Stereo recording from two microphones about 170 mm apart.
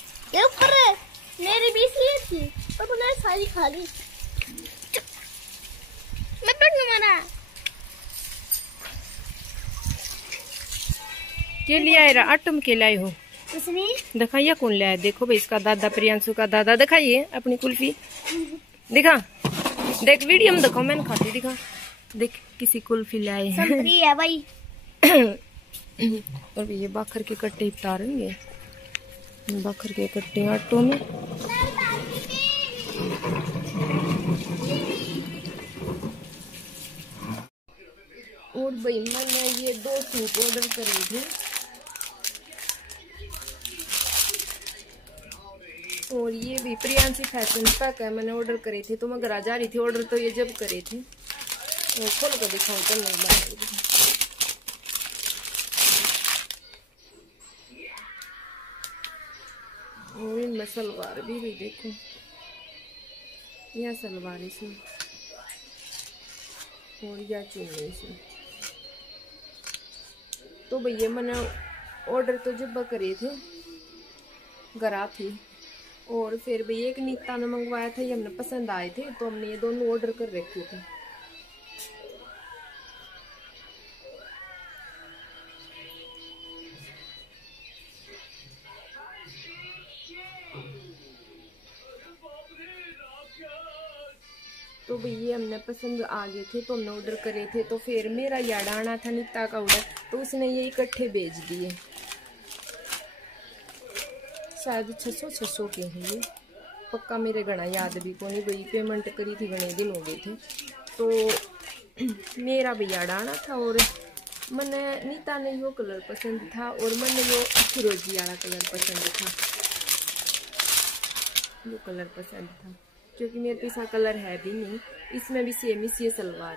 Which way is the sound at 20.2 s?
Centre (ahead or behind).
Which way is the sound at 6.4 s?
60° right (ahead or behind).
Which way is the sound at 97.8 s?
10° right (ahead or behind).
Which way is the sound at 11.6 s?
15° right (ahead or behind).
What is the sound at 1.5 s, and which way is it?
A child's voice, 90° right.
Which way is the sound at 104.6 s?
25° right (ahead or behind).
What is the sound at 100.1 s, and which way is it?
Speech, 15° right (ahead or behind).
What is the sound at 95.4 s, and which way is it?
Speech, 5° right (ahead or behind).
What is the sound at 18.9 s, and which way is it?
Door, 10° right (ahead or behind).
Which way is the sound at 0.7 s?
90° right.